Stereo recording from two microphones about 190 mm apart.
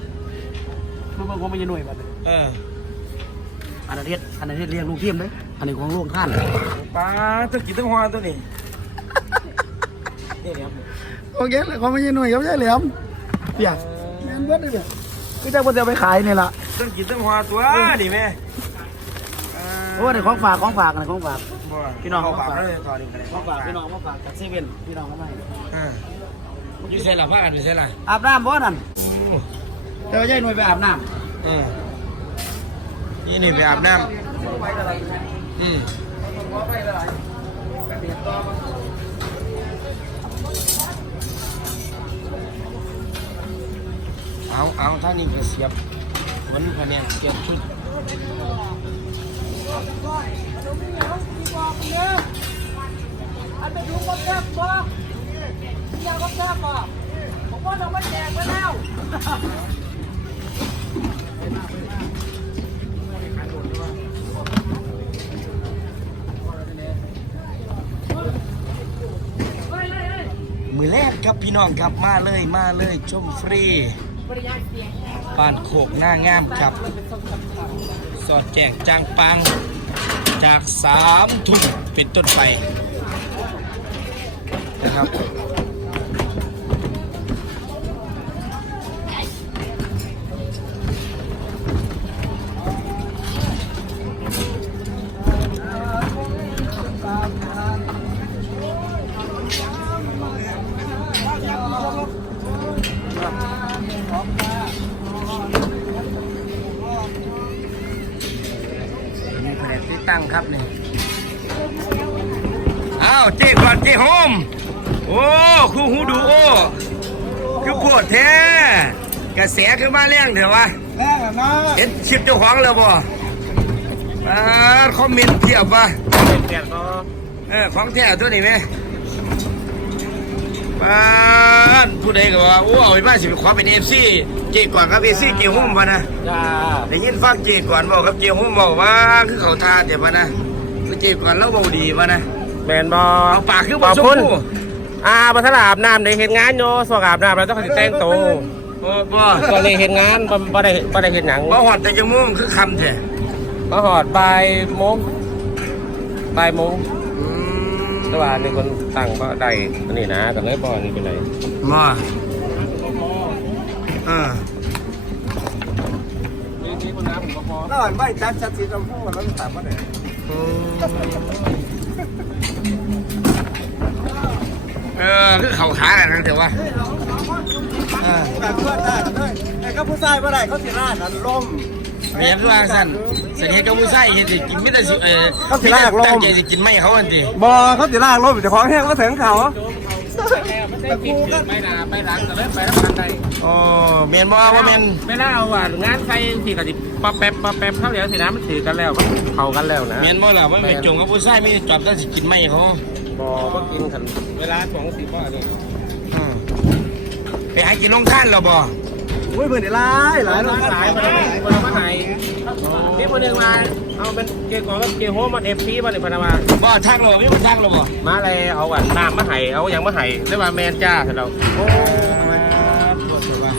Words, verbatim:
ลูกบางคนไม่ยืนหน่วยแบบเอออันนั้นเรียกอันนั้นเรียกลูกเทียมเลยอันนี้ของลูกท่านปลาตัวกินทั้งหัวตัวนี้นี่เหลี่ยมโอเคเลยเขาไม่ยืนหน่วยเขาไม่ใช่เหลี่ยมเปียกแม่นเบิดเลยเนี่ยก็จะคนเดียวไปขายนี่แหละต้องกินทั้งหัวตัวนี่แม่โอ้นี่ของฝากของฝากอะไรของฝากพี่น้องของฝากเลยต่อดีกันของฝากพี่น้องของฝากจากเซเว่นพี่น้องก็ไม่อยู่เซล่ะบ้านอยู่เซล่ะอาบน้ำบ่นั่นแต่ว่าใหญ่หน่วยไปอาบน้ำนี่นี่ไปอาบน้ำอืมเอาเอาท่านี้ก็เสียบเหมือนคะแนนเสียบชุดอันไปดูก็แซ่บบ่เดี๋ยวก็แซ่บบ่ผมว่าเราไม่แจกไปแล้วมือแรกครับพี่น้องครับมาเลยมาเลยชมฟรีบ้านโคกหน้างามครับสอดแจกจางปังจากสามทุ่มเป็นต้นไปนะครับตั้งครับนี่อ้าวเจ๊ก่อนเจ๊โฮมโอ้คู่หูดูโอ้คือปวดแท้กระแสคือมาเลี้ยงเถอะวะเห็นชิปเจ้าของแล้วบ่อ่าคอมเมนต์เพียบว่ะเออของแท้ตัวนี้ไหมบ้านผู้ใดก็ว่าโอ้เอาไปบ้านสิบความเป็นเอฟซีเจ๊ก่อนครับเอฟซีเกี่ยวหุ้มมานะได้ยินฟังเจ๊ก่อนบอกครับเกี่ยวหุ้มบอกว่าคือเขาทาเดี๋ยวมานะคือเจ๊ก่อนเล่าเบาดีมานะแมนบอเอาปากคือบอกชมพู่อ่าบัตรอาบน้ำในเห็นงานโยสวกอาบน้ำแล้วต้องติดแต่งตัวบ่ตอนนี้เห็นงานบ่ได้บ่ได้เห็นหนังบ่หอดแต่จะม่วงคือคำแท้บ่หอดปลายโมงปลายโมงแต่ว่านี่คนตั้งก็ได้นี่นะแต่เลยบ่อนี่เป็นไรบ่อ่านี่นี่คนน้ำผมก็พอแล้วอันใบจัดจัดสีชมพูมันต้องตามมาไหนเออคือเขาขาอะไรนั่นเถอะวะแบบเพื่อนได้ด้วยไอ้ก็ผู้ชายเมื่อไหร่เขาเสียหน้านั่นล่มเนี่ยคือว่าสั่นเสียกับผู้ชายเห็นสิกินไม่ได้สิเออเขาเสียหน้าล่มตั้งใจจะกินไม่เขาอันดีบอเขาเสียหน้าล่มแต่ของแห้งก็เสียงเขาแต่กูก็ไปหนาไปหลังแต่ไม่ไปแล้วทางใดอ๋อเมียนบอว่าเมียนไม่น่าเอาว่ะงานไฟสีกับดิปะแป๊บปะแป๊บเท่าเดียวสินะมันถือกันแล้วเขากันแล้วนะเมียนบอล่ะว่าไม่จงกับผู้ชายไม่จอบตั้งสิกินไม่เขาบอก็กินกันเวลาสองสี่ป้อนี่ไปหากินลงท่านเราบ่โอ้ยเพื่อนหลายหลายหลายหลายมามามาไหนนี่คนหนึ่งมาเอาเป็นเกย์ของเกย์โฮมาเอฟซีมาในพนามาบ่ทักเราไม่ทักเราบ่มาเลยเอาอ่ะน้ำมาไห้เอาอย่างมาไห้ได้มาแมนจ้าเราโอ้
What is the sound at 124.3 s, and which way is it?
Speech, 15° left (ahead or behind).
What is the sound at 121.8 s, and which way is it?
Speech, 15° left (ahead or behind).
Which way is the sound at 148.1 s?
15° right (ahead or behind).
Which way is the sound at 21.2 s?
Centre (ahead or behind).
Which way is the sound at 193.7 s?
20° right (ahead or behind).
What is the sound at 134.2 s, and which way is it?
A man's voice, 20° left (ahead or behind).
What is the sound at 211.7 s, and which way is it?
Speech, 20° left (ahead or behind).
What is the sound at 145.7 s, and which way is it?
A man's voice, 10° left (ahead or behind).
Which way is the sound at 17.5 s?
10° right (ahead or behind).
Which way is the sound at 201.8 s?
25° right (ahead or behind).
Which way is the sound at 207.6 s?
20° right (ahead or behind).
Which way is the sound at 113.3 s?
10° right (ahead or behind).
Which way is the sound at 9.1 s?
5° left (ahead or behind).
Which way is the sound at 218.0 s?
20° left (ahead or behind).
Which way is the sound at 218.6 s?
5° left (ahead or behind).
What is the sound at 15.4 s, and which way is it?
Speech, 15° left (ahead or behind).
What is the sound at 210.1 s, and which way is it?
A man's voice, 25° right (ahead or behind).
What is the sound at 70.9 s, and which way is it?
Speech, 20° right (ahead or behind).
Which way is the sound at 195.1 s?
10° left (ahead or behind).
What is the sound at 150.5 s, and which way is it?
A man's voice, 20° left (ahead or behind).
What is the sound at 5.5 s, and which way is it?
Speech, 20° left (ahead or behind).